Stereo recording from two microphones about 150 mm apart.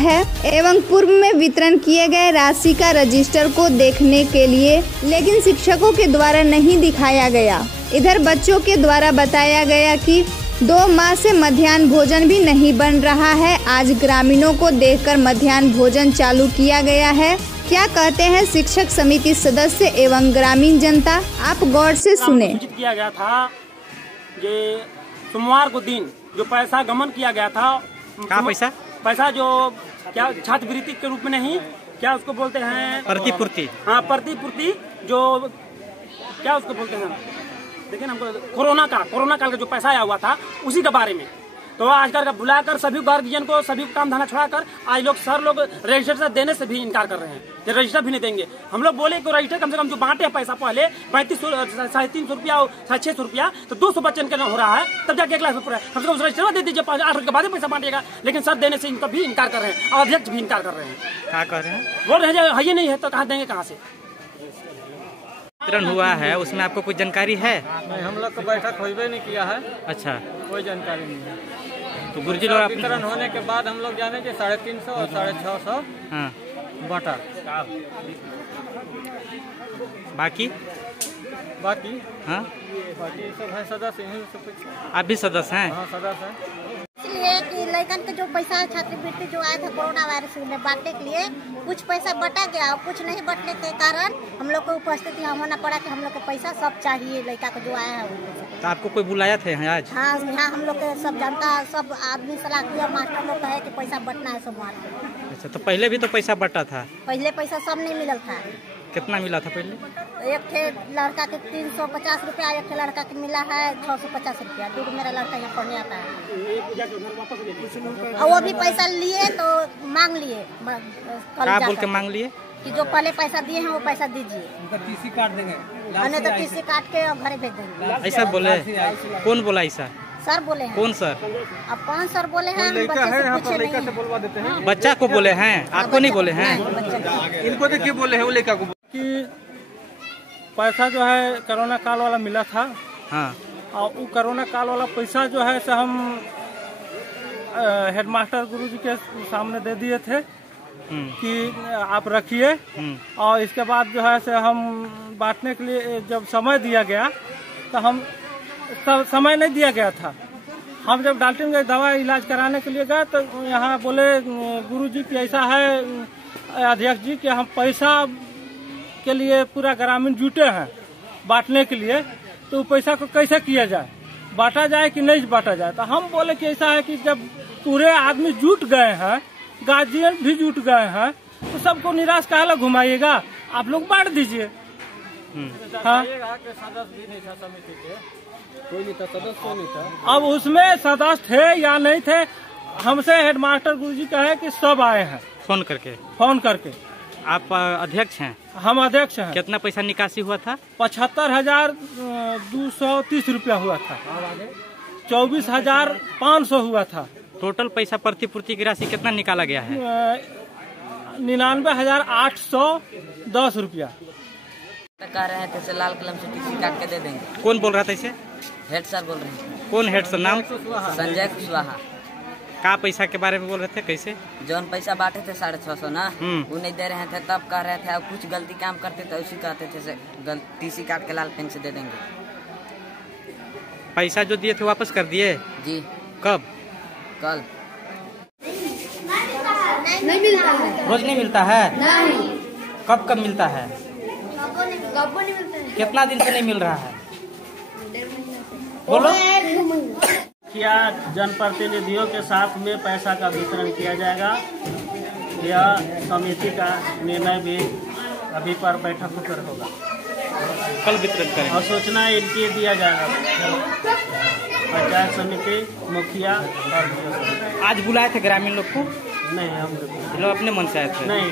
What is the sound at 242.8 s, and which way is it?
Speech, centre (ahead or behind).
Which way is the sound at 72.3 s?
Centre (ahead or behind).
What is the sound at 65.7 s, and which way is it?
Speech, 5° right (ahead or behind).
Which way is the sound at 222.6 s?
Centre (ahead or behind).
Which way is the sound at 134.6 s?
Centre (ahead or behind).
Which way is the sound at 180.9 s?
10° right (ahead or behind).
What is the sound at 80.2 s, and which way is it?
Speech, centre (ahead or behind).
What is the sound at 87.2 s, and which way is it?
A child's voice, 10° right (ahead or behind).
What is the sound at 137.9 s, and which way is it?
A man's voice, 5° right (ahead or behind).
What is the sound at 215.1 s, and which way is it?
A man's voice, 5° right (ahead or behind).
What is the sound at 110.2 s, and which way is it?
A woman's voice, 10° right (ahead or behind).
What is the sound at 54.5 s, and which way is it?
Speech, 5° right (ahead or behind).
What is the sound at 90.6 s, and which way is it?
A woman's voice, 5° right (ahead or behind).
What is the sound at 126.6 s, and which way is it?
Speech, 10° left (ahead or behind).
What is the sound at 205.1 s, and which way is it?
A man's voice, 5° right (ahead or behind).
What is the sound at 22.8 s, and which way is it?
Speech, 5° right (ahead or behind).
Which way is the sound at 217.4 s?
Centre (ahead or behind).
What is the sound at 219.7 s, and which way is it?
A man's voice, centre (ahead or behind).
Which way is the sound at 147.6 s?
10° right (ahead or behind).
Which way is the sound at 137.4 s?
20° right (ahead or behind).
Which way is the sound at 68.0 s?
20° right (ahead or behind).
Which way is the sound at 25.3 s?
5° right (ahead or behind).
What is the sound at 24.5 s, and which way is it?
Speech, 35° right (ahead or behind).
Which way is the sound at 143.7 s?
5° right (ahead or behind).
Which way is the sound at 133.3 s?
Centre (ahead or behind).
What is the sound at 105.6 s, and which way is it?
Speech, centre (ahead or behind).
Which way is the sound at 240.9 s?
Centre (ahead or behind).